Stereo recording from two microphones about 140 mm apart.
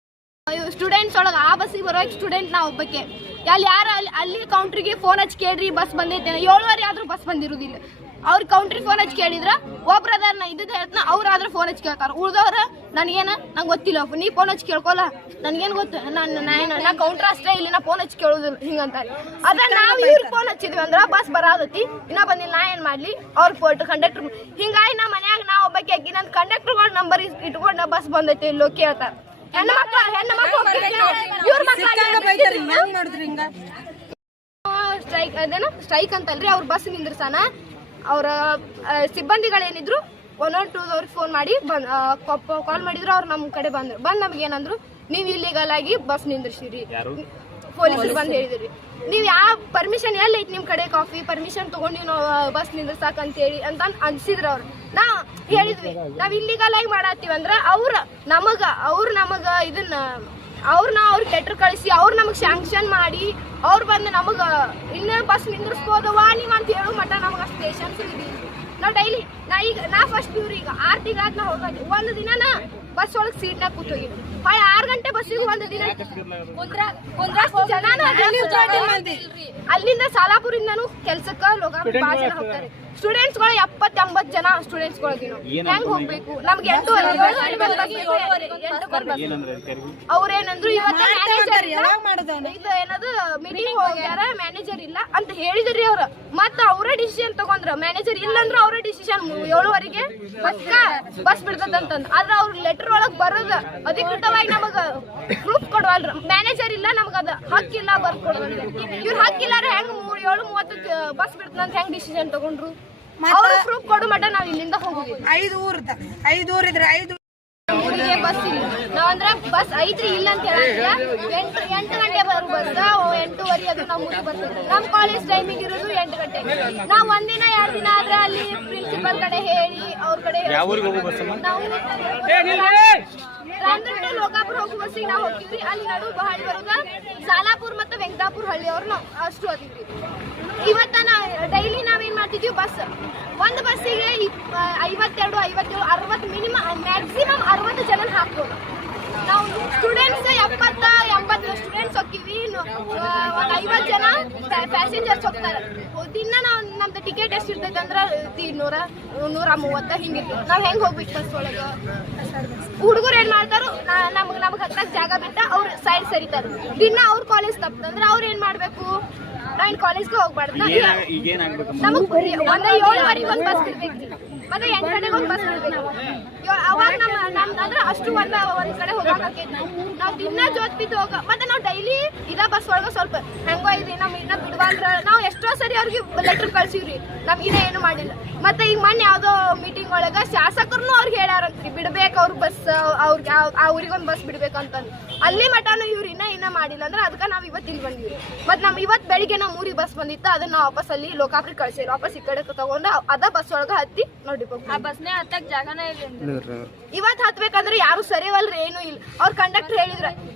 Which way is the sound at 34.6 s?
15° right (ahead or behind).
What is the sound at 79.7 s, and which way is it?
Speech, 10° right (ahead or behind).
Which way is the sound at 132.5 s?
10° right (ahead or behind).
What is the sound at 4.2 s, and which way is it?
A woman's voice, 50° right (ahead or behind).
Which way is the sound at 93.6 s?
15° right (ahead or behind).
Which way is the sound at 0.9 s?
45° right (ahead or behind).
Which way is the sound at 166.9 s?
25° right (ahead or behind).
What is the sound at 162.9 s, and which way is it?
Speech, 15° right (ahead or behind).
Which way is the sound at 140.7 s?
15° right (ahead or behind).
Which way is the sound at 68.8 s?
15° right (ahead or behind).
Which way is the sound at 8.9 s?
45° right (ahead or behind).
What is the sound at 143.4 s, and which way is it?
Speech, 15° right (ahead or behind).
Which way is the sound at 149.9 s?
20° right (ahead or behind).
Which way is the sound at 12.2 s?
45° right (ahead or behind).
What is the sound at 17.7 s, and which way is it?
A woman's voice, 15° right (ahead or behind).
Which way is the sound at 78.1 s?
50° right (ahead or behind).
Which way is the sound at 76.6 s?
40° right (ahead or behind).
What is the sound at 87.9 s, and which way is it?
Speech, 40° right (ahead or behind).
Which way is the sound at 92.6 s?
10° right (ahead or behind).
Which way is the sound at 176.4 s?
20° right (ahead or behind).